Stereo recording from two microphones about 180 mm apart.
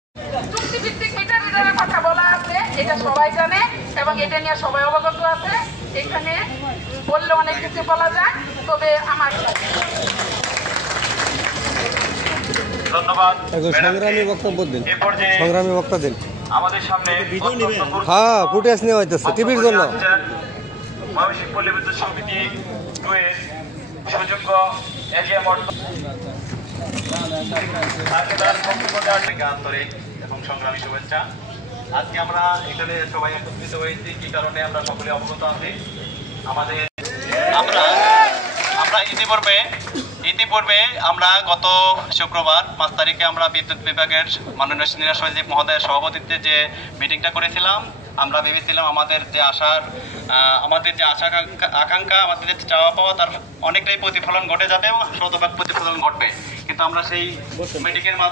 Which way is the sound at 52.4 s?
35° left (ahead or behind).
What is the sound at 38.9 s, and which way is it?
Speech, centre (ahead or behind).